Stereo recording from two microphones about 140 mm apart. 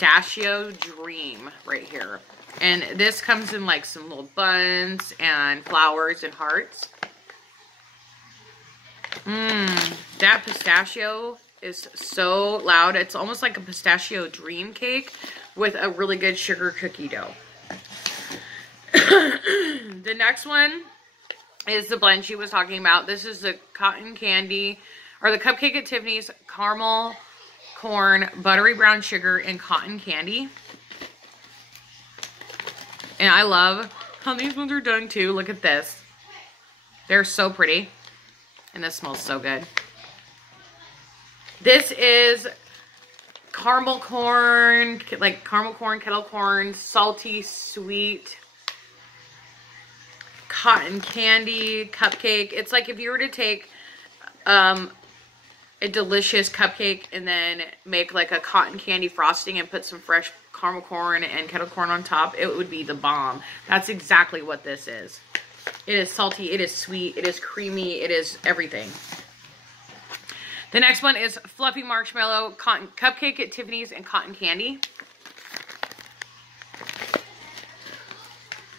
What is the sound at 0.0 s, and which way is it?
Speech, 5° right (ahead or behind).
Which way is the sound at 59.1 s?
5° right (ahead or behind).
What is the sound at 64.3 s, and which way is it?
Speech, 5° left (ahead or behind).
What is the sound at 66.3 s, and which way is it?
A woman's voice, 10° right (ahead or behind).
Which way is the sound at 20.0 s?
10° right (ahead or behind).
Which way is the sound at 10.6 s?
10° right (ahead or behind).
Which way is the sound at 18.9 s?
5° right (ahead or behind).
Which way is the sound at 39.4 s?
5° right (ahead or behind).